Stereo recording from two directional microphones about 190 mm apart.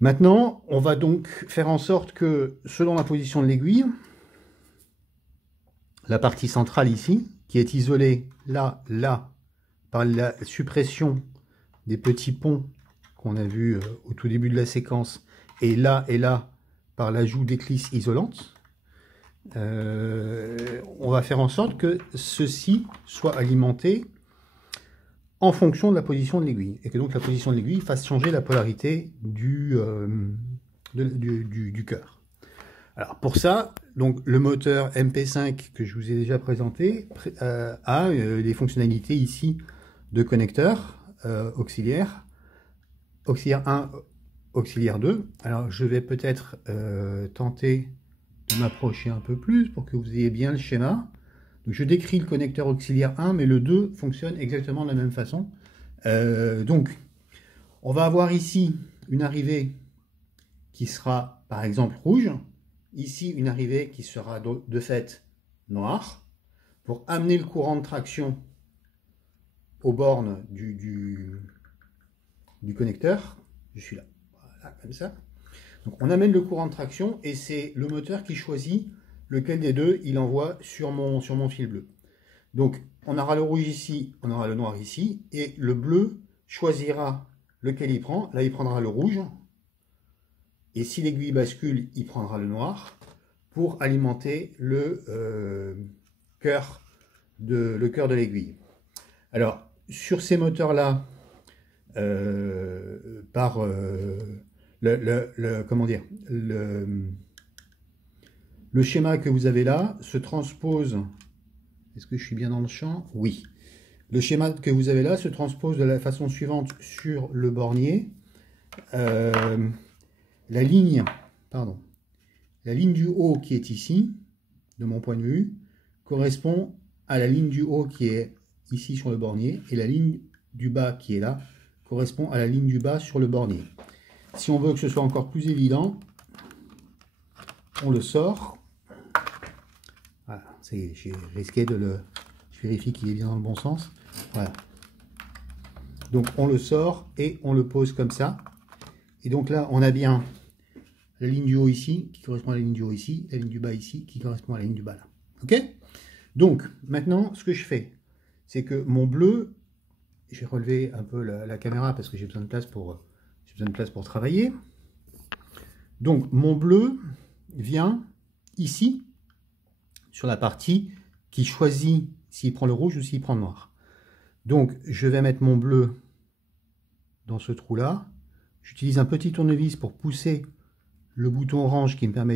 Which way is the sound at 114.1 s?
15° right (ahead or behind).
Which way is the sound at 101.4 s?
5° right (ahead or behind).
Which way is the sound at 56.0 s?
25° right (ahead or behind).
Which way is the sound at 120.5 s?
20° right (ahead or behind).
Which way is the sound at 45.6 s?
Centre (ahead or behind).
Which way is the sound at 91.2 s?
10° right (ahead or behind).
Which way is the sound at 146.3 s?
25° right (ahead or behind).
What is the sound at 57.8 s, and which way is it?
Speech, 10° right (ahead or behind).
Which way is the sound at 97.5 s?
5° right (ahead or behind).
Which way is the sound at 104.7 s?
10° right (ahead or behind).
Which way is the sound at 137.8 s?
25° right (ahead or behind).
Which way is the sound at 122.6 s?
30° right (ahead or behind).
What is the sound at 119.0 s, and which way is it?
Speech, 15° right (ahead or behind).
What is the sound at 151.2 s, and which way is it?
Speech, 35° right (ahead or behind).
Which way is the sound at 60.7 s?
5° right (ahead or behind).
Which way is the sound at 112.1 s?
Centre (ahead or behind).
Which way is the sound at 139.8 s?
10° right (ahead or behind).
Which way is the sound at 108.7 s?
10° right (ahead or behind).